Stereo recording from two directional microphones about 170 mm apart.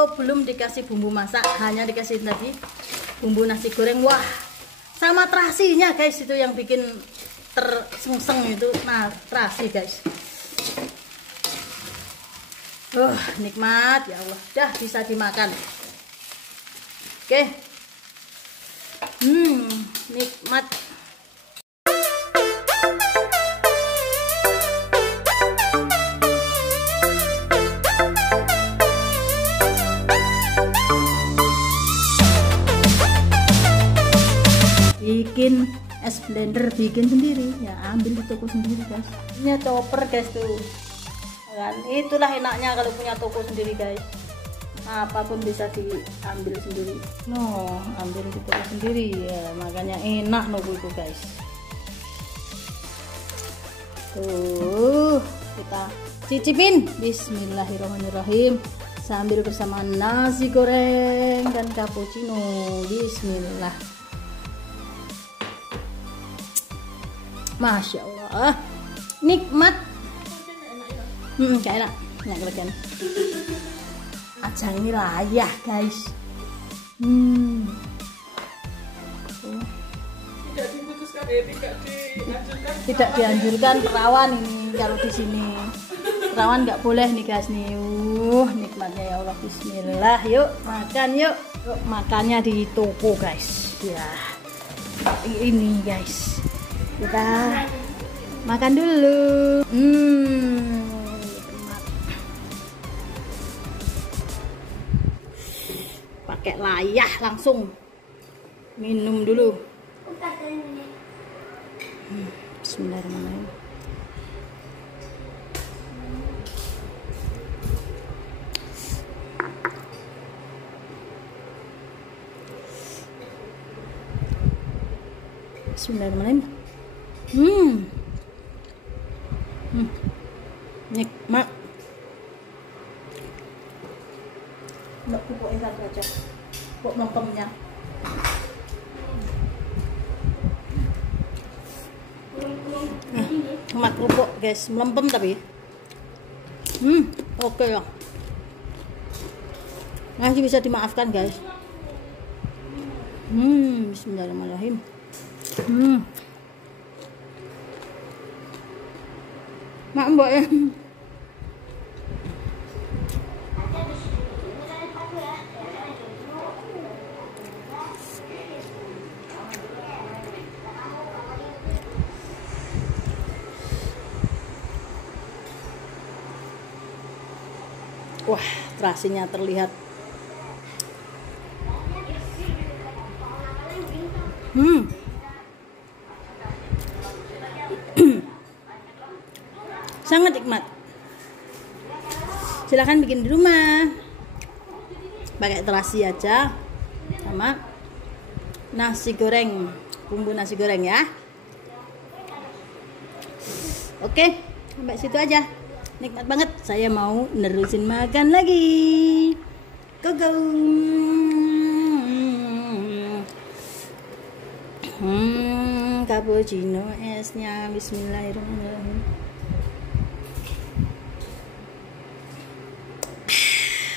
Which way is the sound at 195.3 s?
45° left (ahead or behind).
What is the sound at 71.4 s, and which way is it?
Speech, 30° left (ahead or behind).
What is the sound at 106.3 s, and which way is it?
A woman's voice, 40° left (ahead or behind).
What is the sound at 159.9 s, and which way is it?
A woman's voice, 40° left (ahead or behind).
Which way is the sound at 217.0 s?
45° left (ahead or behind).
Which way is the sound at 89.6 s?
10° left (ahead or behind).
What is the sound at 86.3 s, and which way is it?
Speech, 5° left (ahead or behind).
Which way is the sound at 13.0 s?
75° left (ahead or behind).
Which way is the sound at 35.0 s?
10° left (ahead or behind).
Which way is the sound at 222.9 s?
45° left (ahead or behind).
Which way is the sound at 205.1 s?
50° left (ahead or behind).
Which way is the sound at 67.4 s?
25° left (ahead or behind).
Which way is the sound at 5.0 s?
90° left.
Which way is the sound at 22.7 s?
Centre (ahead or behind).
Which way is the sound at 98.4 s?
Centre (ahead or behind).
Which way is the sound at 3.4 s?
75° left (ahead or behind).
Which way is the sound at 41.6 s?
5° left (ahead or behind).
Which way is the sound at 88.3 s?
Centre (ahead or behind).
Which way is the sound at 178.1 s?
45° left (ahead or behind).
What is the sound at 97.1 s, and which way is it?
A child's voice, 15° right (ahead or behind).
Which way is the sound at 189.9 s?
45° left (ahead or behind).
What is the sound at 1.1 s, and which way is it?
Stir, 85° left.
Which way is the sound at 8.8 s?
80° left.